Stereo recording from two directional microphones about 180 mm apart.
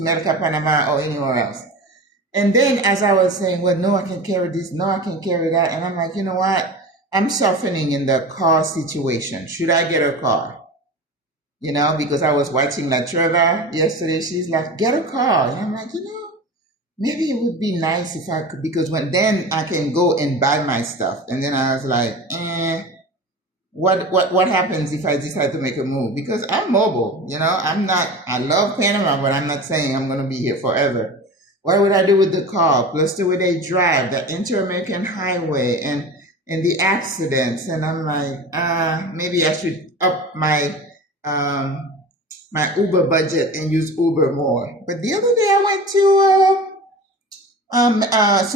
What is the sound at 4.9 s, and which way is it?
Speech, 20° right (ahead or behind).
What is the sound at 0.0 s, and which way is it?
Speech, 20° right (ahead or behind).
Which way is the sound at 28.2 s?
15° right (ahead or behind).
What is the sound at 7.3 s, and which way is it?
Speech, 20° right (ahead or behind).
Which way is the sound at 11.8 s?
20° right (ahead or behind).